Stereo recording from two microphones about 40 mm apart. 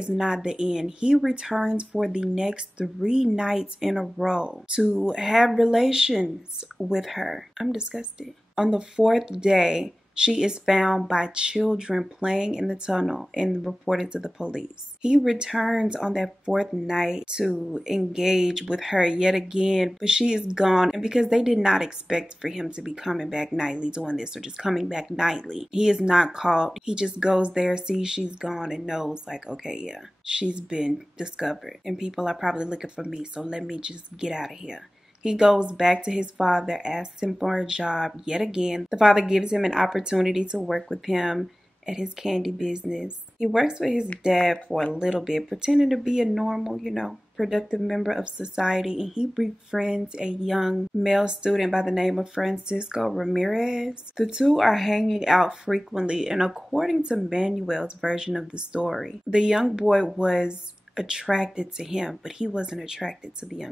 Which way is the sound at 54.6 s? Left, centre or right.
Centre.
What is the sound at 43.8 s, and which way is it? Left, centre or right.
Speech, centre.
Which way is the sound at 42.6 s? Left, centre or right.
Centre.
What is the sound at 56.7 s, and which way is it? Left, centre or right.
Speech, centre.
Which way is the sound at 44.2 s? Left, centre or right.
Centre.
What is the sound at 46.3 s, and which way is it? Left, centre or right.
Speech, centre.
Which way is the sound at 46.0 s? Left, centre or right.
Centre.